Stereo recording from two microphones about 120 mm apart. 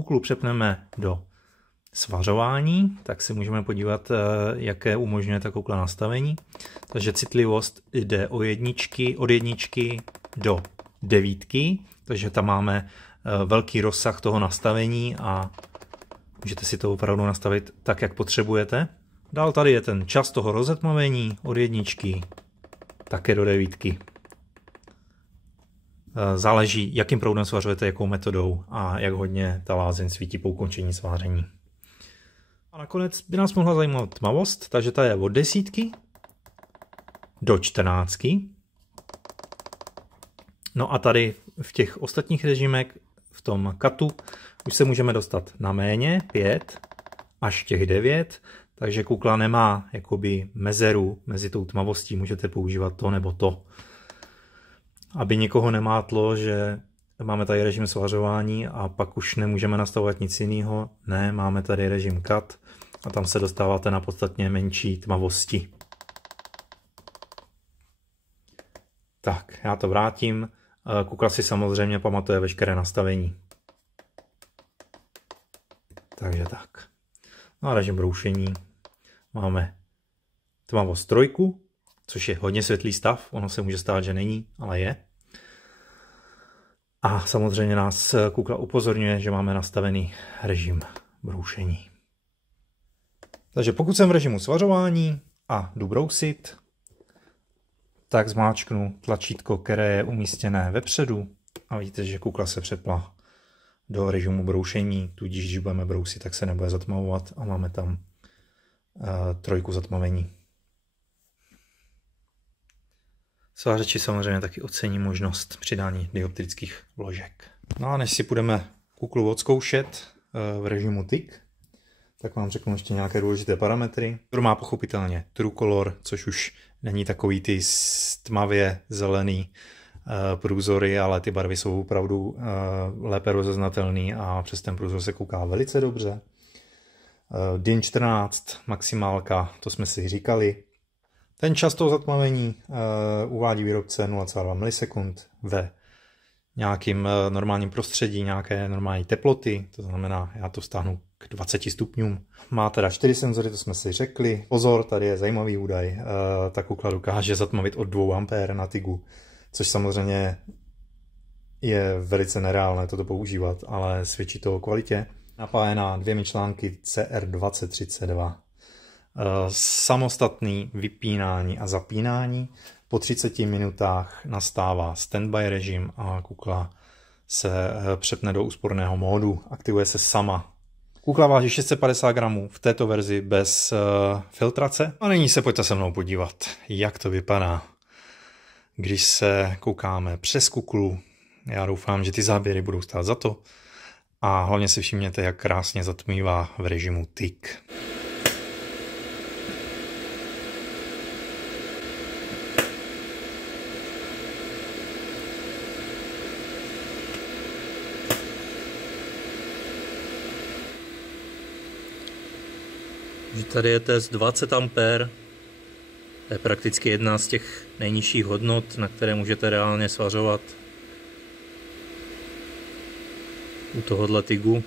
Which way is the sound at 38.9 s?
30° right (ahead or behind).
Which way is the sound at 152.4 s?
15° left (ahead or behind).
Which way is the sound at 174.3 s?
10° left (ahead or behind).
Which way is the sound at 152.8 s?
35° left (ahead or behind).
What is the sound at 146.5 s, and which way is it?
Speech, 5° left (ahead or behind).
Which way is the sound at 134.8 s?
5° left (ahead or behind).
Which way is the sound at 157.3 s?
10° left (ahead or behind).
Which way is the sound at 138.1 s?
15° left (ahead or behind).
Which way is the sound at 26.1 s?
10° left (ahead or behind).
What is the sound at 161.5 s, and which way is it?
Speech, 25° left (ahead or behind).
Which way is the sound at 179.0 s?
30° left (ahead or behind).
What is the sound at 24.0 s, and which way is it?
Tap, 20° right (ahead or behind).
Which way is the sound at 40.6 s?
10° left (ahead or behind).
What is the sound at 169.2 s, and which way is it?
Speech, 10° left (ahead or behind).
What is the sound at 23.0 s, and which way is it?
Speech, 15° left (ahead or behind).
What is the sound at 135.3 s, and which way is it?
Speech, 30° left (ahead or behind).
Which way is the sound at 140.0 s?
30° left (ahead or behind).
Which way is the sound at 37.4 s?
10° left (ahead or behind).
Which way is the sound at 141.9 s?
30° left (ahead or behind).